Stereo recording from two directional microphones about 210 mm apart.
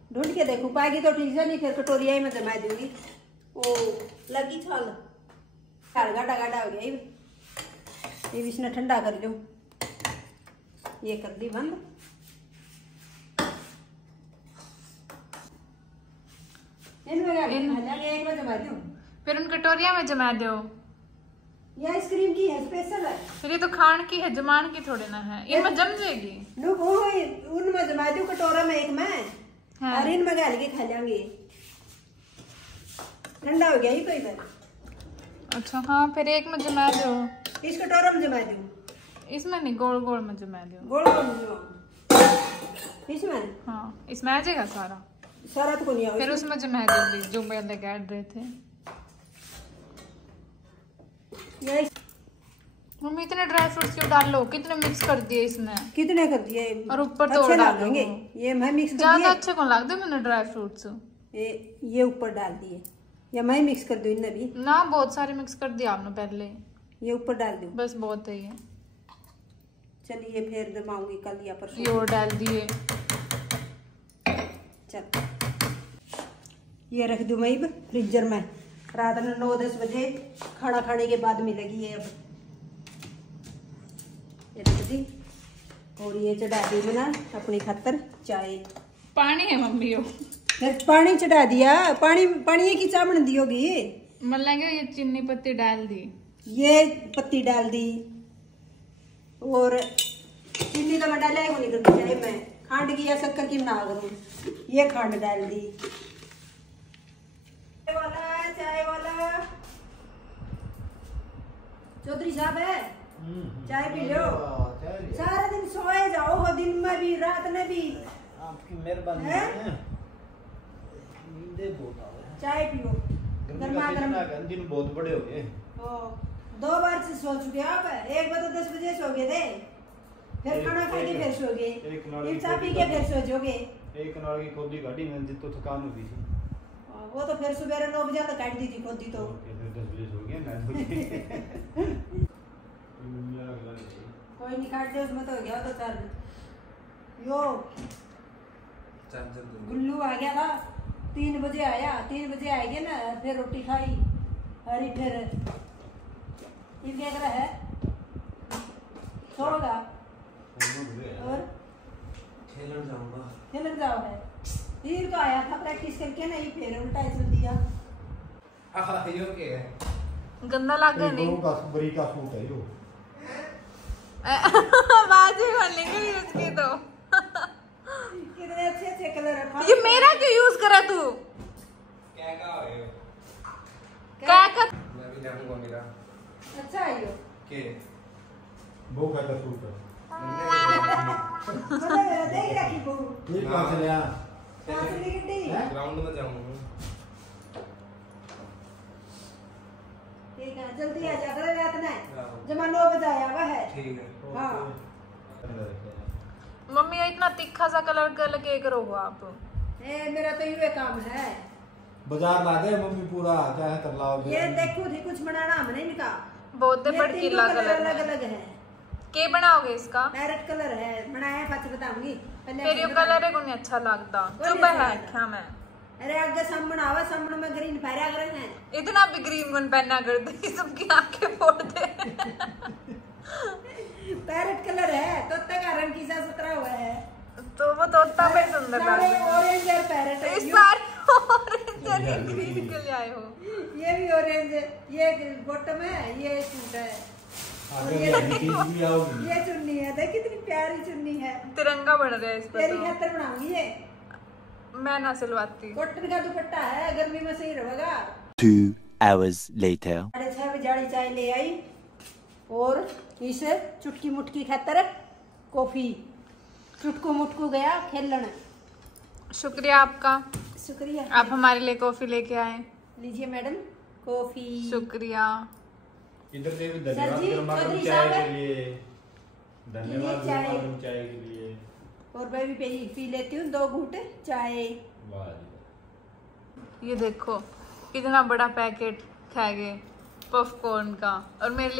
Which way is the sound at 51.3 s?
5° right (ahead or behind).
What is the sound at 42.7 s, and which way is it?
A woman's voice, 5° right (ahead or behind).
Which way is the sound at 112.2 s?
Centre (ahead or behind).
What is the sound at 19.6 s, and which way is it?
A woman's voice, 15° right (ahead or behind).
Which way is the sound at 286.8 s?
Centre (ahead or behind).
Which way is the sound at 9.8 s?
Centre (ahead or behind).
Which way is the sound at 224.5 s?
Centre (ahead or behind).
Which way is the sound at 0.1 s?
5° right (ahead or behind).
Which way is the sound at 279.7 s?
Centre (ahead or behind).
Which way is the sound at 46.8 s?
Centre (ahead or behind).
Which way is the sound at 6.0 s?
Centre (ahead or behind).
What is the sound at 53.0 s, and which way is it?
A woman's voice, centre (ahead or behind).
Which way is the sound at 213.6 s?
Centre (ahead or behind).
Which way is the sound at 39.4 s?
5° right (ahead or behind).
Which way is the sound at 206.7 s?
Centre (ahead or behind).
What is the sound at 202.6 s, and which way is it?
A woman's voice, centre (ahead or behind).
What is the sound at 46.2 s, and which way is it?
Speech, 15° right (ahead or behind).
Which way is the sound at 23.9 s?
25° right (ahead or behind).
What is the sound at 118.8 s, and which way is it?
A woman's voice, centre (ahead or behind).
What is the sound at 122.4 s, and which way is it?
A woman's voice, 5° right (ahead or behind).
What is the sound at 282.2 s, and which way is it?
A woman's voice, centre (ahead or behind).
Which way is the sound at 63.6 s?
Centre (ahead or behind).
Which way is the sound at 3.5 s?
Centre (ahead or behind).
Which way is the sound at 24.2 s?
5° right (ahead or behind).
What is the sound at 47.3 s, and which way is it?
Speech, 15° right (ahead or behind).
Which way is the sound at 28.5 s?
Centre (ahead or behind).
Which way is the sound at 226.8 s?
5° right (ahead or behind).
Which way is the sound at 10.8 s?
Centre (ahead or behind).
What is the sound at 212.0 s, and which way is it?
A man's voice, 25° left (ahead or behind).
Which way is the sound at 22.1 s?
Centre (ahead or behind).